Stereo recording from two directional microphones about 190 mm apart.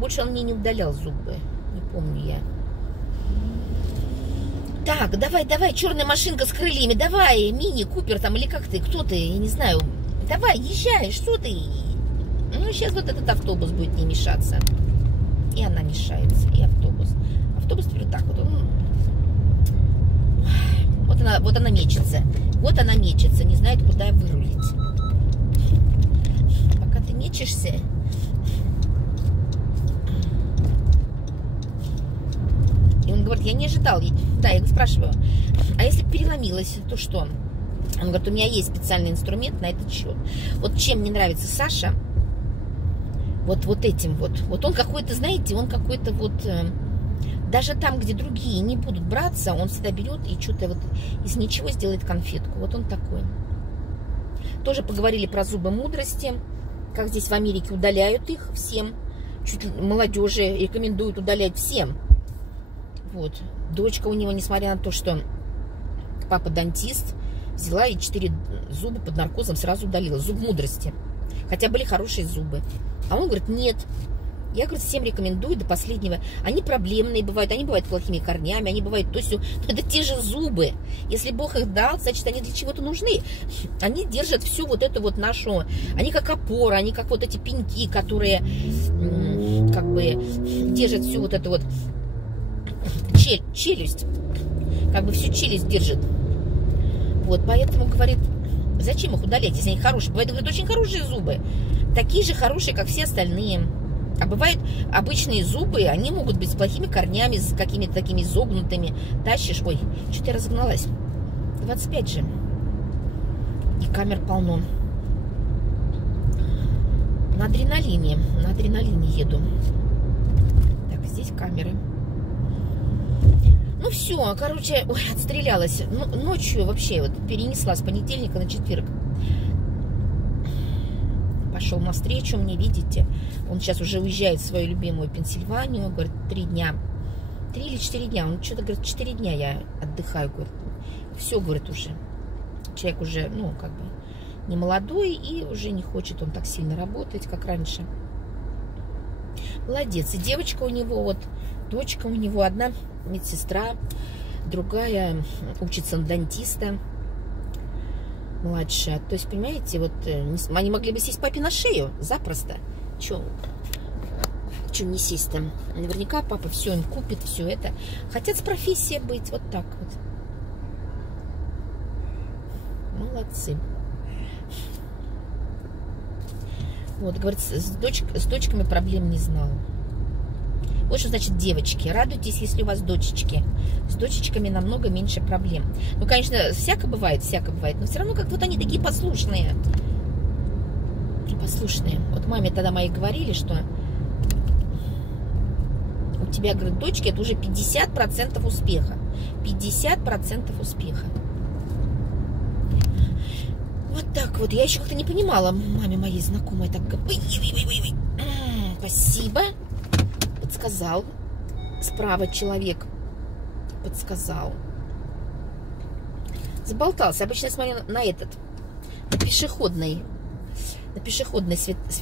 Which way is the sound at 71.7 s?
30° right (ahead or behind).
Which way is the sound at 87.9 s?
30° right (ahead or behind).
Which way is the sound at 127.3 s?
35° right (ahead or behind).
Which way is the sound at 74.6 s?
30° right (ahead or behind).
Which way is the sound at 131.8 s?
30° right (ahead or behind).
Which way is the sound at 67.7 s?
30° right (ahead or behind).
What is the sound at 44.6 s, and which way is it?
Speech, 35° right (ahead or behind).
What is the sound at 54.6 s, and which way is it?
Speech, 35° right (ahead or behind).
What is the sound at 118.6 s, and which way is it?
Speech, 35° right (ahead or behind).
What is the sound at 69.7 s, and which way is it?
Speech, 35° right (ahead or behind).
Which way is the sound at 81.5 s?
30° right (ahead or behind).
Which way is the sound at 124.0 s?
35° right (ahead or behind).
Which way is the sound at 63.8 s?
30° right (ahead or behind).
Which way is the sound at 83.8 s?
30° right (ahead or behind).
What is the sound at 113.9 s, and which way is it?
Speech, 35° right (ahead or behind).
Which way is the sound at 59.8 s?
35° right (ahead or behind).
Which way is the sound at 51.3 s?
35° right (ahead or behind).